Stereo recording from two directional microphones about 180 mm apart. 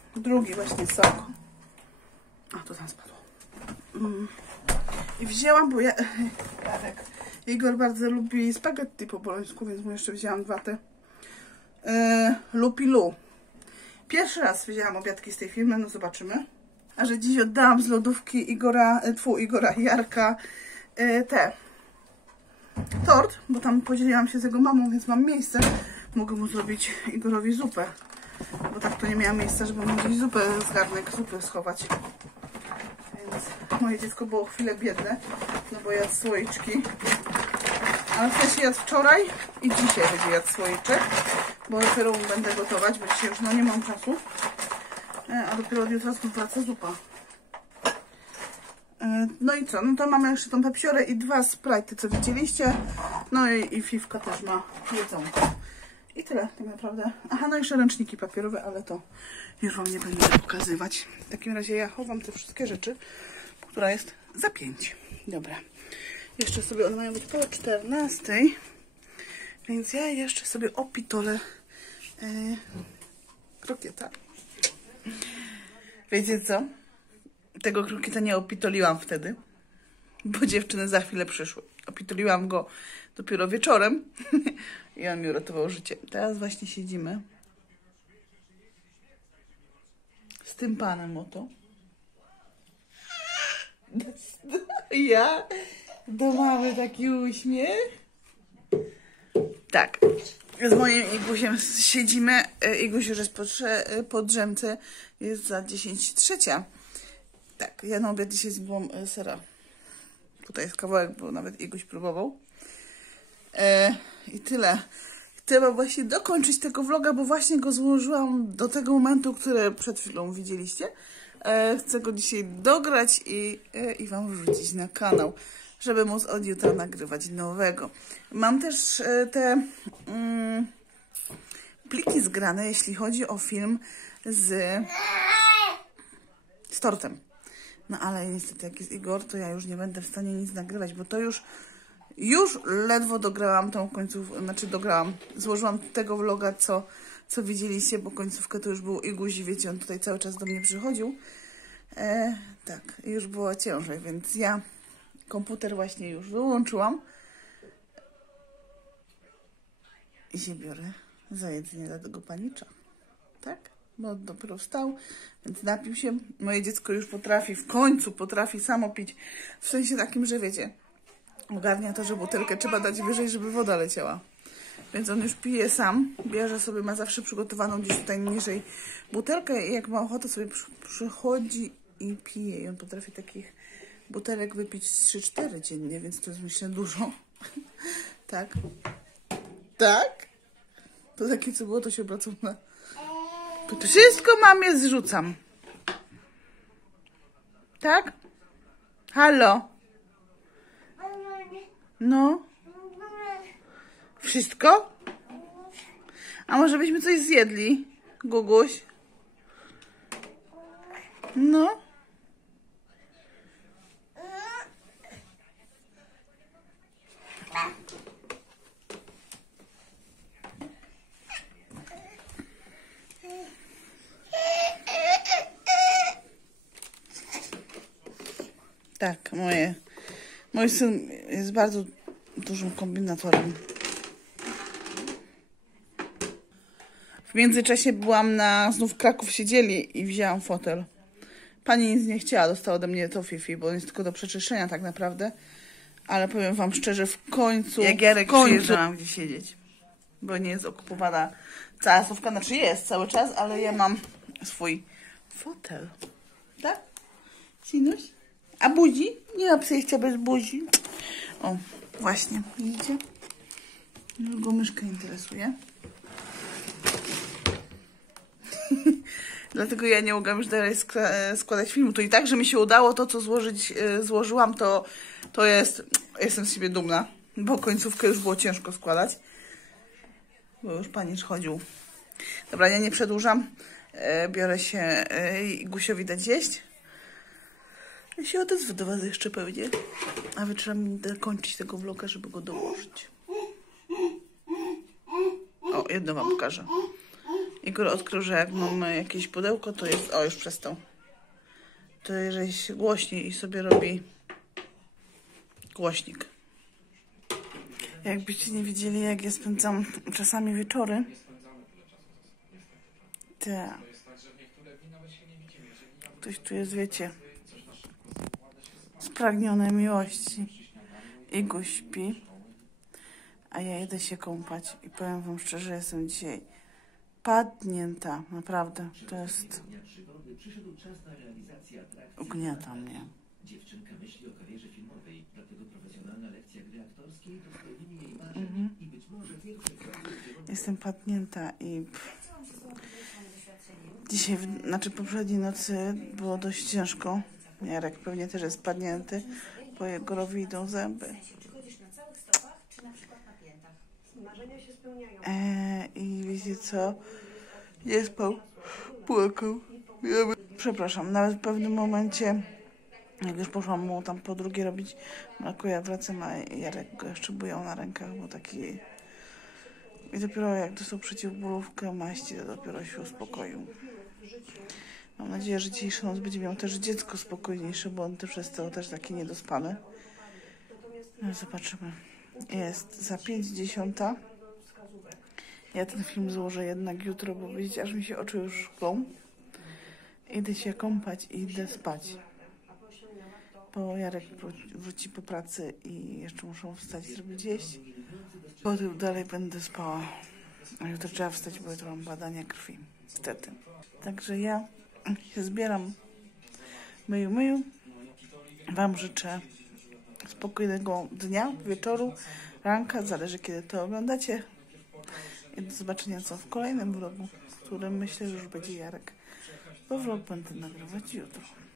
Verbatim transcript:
Drugi właśnie sok. A, to tam spadło. Mm. I wzięłam, bo ja... Jarek, Igor bardzo lubi spaghetti po bolońsku, więc mu jeszcze wzięłam dwa te e, Lupilu. Pierwszy raz wzięłam obiadki z tej firmy, no zobaczymy. A że dziś oddałam z lodówki Igora, tfu, Igora Jarka e, te tort, bo tam podzieliłam się z jego mamą, więc mam miejsce. Mogę mu zrobić Igorowi zupę, bo tak to nie miałam miejsca, żeby mu gdzieś zupę z garnek zupy schować. Więc moje dziecko było chwilę biedne, no bo jadł słoiczki. Ale w sensie jadł wczoraj i dzisiaj będzie jadł słoiczek, bo dopiero będę gotować, bo dzisiaj już no nie mam czasu. A dopiero od jutra wraca zupa. No i co? No to mamy jeszcze tą pepsiorę i dwa sprite'y, co widzieliście. No i, i Fifka też ma jedzonko. I tyle tak naprawdę. Aha, no jeszcze ręczniki papierowe, ale to już wam nie będę pokazywać. W takim razie ja chowam te wszystkie rzeczy, która jest za pięć. Dobra. Jeszcze sobie, one mają być po czternastej. Więc ja jeszcze sobie opitolę yy, krokieta. Wiecie co? Tego krokieta nie opitoliłam wtedy, bo dziewczyny za chwilę przyszły. Opitoliłam go dopiero wieczorem i on mi uratował życie. Teraz właśnie siedzimy z tym panem oto. Ja do mamy taki uśmiech. Tak, z moim Igusiem siedzimy. Iguś już jest po, po drzemce, jest za dziesięć trzecia. Tak, ja na obiad dzisiaj zjadłam sera. Tutaj jest kawałek, bo nawet Iguś próbował. E, I tyle. Trzeba właśnie dokończyć tego vloga, bo właśnie go złożyłam do tego momentu, który przed chwilą widzieliście. E, chcę go dzisiaj dograć i, e, i wam wrzucić na kanał, żeby móc od jutra nagrywać nowego. Mam też e, te mm, pliki zgrane, jeśli chodzi o film z, z tortem. No ale niestety jak jest Igor, to ja już nie będę w stanie nic nagrywać, bo to już już ledwo dograłam tą końcówkę, znaczy dograłam, złożyłam tego vloga, co, co widzieliście, bo końcówkę to już był Iguś, wiecie, on tutaj cały czas do mnie przychodził. E, tak, już było ciężej, więc ja komputer właśnie już wyłączyłam i się biorę za jedzenie dla tego panicza, tak? Bo dopiero wstał, więc napił się. Moje dziecko już potrafi, w końcu potrafi samo pić. W sensie takim, że wiecie, ogarnia to, że butelkę trzeba dać wyżej, żeby woda leciała. Więc on już pije sam, bierze sobie, ma zawsze przygotowaną gdzieś tutaj niżej butelkę i jak ma ochotę sobie przychodzi i pije. I on potrafi takich butelek wypić trzy cztery dziennie, więc to jest myślę dużo. Tak? Tak? To takie co było, to się obracał na... To wszystko mamie zrzucam. Tak? Halo? No? Wszystko? A może byśmy coś zjedli, Guguś? No? Tak, moje, mój syn jest bardzo dużym kombinatorem. W międzyczasie byłam na znów Kraków Siedzieli i wzięłam fotel. Pani nic nie chciała, dostała ode mnie to Fifi, bo on jest tylko do przeczyszczenia tak naprawdę. Ale powiem wam szczerze, w końcu... Jak Jarek przyjeżdżałam gdzie siedzieć. Bo nie jest okupowana cała słówka, znaczy jest cały czas, ale ja mam swój fotel. Tak? Sinuś? A buzi? Nie ma przejścia bez buzi. O, właśnie, widzicie? Już go myszka interesuje. Dlatego ja nie mogłam już dalej składać filmu. To i tak, że mi się udało to, co złożyć, złożyłam, to, to jest... Jestem z siebie dumna, bo końcówkę już było ciężko składać. Bo już panicz chodził. Dobra, ja nie przedłużam. Biorę się i Gusiowi dać jeść. Ja się odezwę do was jeszcze pewnie. A wy trzeba mi dokończyć tego vloga, żeby go dołożyć. O, jedno wam pokażę. Igor odkrył, że jak mamy jakieś pudełko, to jest... O, już przestał. To jeżeli się głośniej i sobie robi głośnik. Jakbyście nie widzieli, jak ja spędzam czasami wieczory. Tak. Ktoś tu jest, wiecie, spragnione miłości. Igu śpi, a ja idę się kąpać. I powiem wam szczerze, jestem dzisiaj padnięta. Naprawdę. To jest... Ugniata mnie. Dziewczynka myśli o karierze filmowej, dlatego profesjonalna lekcja gry aktorskiej to spełnienie jej marzeń i być może pierwszy... Jestem padnięta i... Dzisiaj, znaczy poprzedniej nocy było dość ciężko. Jarek pewnie też jest padnięty, bo Jegorowi idą zęby. Eee, I wiecie co? Nie spał, płakał. Przepraszam, nawet w pewnym momencie, jak już poszłam mu tam po drugie robić mleko, ja wracam, a Jarek go jeszcze bujał na rękach, bo taki... I dopiero jak dostał przeciwbólówkę maści, to dopiero się uspokoił. Mam nadzieję, że dzisiejsza noc będzie miał też dziecko spokojniejsze, bo on też jest też taki niedospany. No zobaczymy. Jest za pięć dziesiąta. Ja ten film złożę jednak jutro, bo widzicie, aż mi się oczy już szklą. Idę się kąpać i idę spać. Bo Jarek wróci po pracy i jeszcze muszę wstać i zrobić jeść. Potem dalej będę spała. A jutro trzeba wstać, bo jutro mam badania krwi. Niestety. Także ja się zbieram. Myju, myju. Wam życzę spokojnego dnia, wieczoru, ranka. Zależy, kiedy to oglądacie. I do zobaczenia co w kolejnym vlogu, w którym myślę, że już będzie Jarek. Bo vlog będę nagrywać jutro.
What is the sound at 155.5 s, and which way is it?
Speech, 40° right (ahead or behind).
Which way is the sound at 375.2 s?
Centre (ahead or behind).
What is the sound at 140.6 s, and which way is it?
Speech, 15° right (ahead or behind).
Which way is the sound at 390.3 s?
5° right (ahead or behind).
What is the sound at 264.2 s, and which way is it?
Speech, 30° right (ahead or behind).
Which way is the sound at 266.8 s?
15° left (ahead or behind).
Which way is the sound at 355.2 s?
5° right (ahead or behind).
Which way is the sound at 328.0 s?
Centre (ahead or behind).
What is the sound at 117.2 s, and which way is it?
Speech, 15° right (ahead or behind).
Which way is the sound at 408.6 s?
5° right (ahead or behind).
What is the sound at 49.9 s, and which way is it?
Speech, 10° right (ahead or behind).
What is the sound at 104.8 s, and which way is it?
Speech, 5° right (ahead or behind).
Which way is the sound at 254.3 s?
Centre (ahead or behind).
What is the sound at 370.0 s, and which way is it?
Speech, 5° right (ahead or behind).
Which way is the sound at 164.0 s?
20° right (ahead or behind).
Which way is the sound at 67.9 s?
15° right (ahead or behind).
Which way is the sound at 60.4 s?
Centre (ahead or behind).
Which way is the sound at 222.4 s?
5° right (ahead or behind).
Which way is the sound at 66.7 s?
60° right (ahead or behind).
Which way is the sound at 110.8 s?
15° right (ahead or behind).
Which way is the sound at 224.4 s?
10° right (ahead or behind).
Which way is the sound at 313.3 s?
20° right (ahead or behind).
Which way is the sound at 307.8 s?
5° right (ahead or behind).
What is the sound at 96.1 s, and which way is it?
Speech, 30° left (ahead or behind).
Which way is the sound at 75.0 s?
5° right (ahead or behind).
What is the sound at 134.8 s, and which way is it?
Speech, 25° left (ahead or behind).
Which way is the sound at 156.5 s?
20° right (ahead or behind).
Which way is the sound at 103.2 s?
5° right (ahead or behind).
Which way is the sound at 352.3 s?
5° right (ahead or behind).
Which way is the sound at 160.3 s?
20° right (ahead or behind).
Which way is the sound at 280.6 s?
35° left (ahead or behind).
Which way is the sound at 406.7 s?
5° right (ahead or behind).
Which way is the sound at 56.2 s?
90° right.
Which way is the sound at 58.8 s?
15° right (ahead or behind).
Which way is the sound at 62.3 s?
25° right (ahead or behind).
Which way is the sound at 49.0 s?
35° right (ahead or behind).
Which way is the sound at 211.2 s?
15° right (ahead or behind).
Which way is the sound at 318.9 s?
Centre (ahead or behind).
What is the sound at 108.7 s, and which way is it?
Speech, 30° right (ahead or behind).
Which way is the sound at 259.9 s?
15° left (ahead or behind).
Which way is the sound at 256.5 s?
30° left (ahead or behind).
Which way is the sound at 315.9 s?
Centre (ahead or behind).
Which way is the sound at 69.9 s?
Centre (ahead or behind).